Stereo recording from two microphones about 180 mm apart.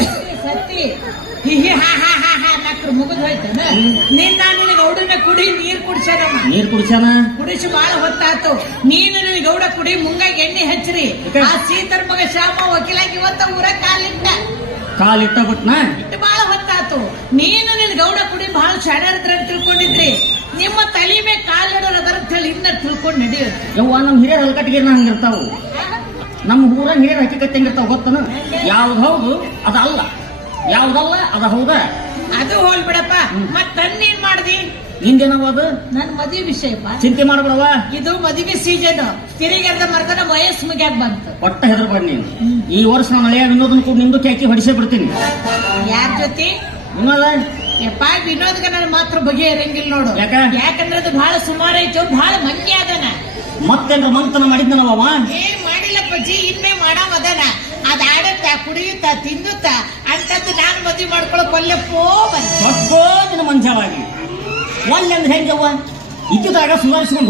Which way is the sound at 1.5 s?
60° right (ahead or behind).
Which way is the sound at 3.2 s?
65° right (ahead or behind).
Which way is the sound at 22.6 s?
60° right (ahead or behind).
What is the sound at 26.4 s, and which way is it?
A woman's voice, 60° right (ahead or behind).